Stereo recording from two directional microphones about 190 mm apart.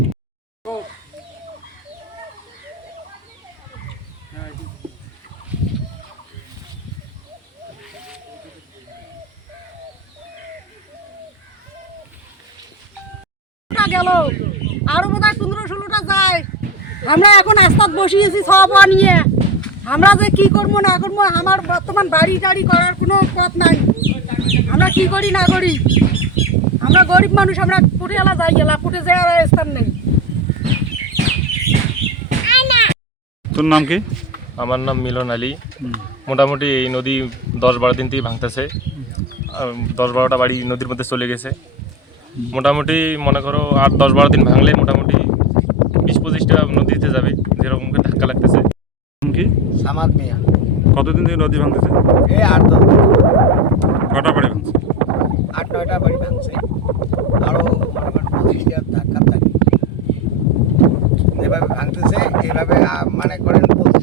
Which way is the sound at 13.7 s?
10° left (ahead or behind).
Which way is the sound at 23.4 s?
35° left (ahead or behind).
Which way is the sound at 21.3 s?
15° left (ahead or behind).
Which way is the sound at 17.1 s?
30° left (ahead or behind).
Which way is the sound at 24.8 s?
10° left (ahead or behind).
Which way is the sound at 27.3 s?
Centre (ahead or behind).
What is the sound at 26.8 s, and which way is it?
Speech, 20° right (ahead or behind).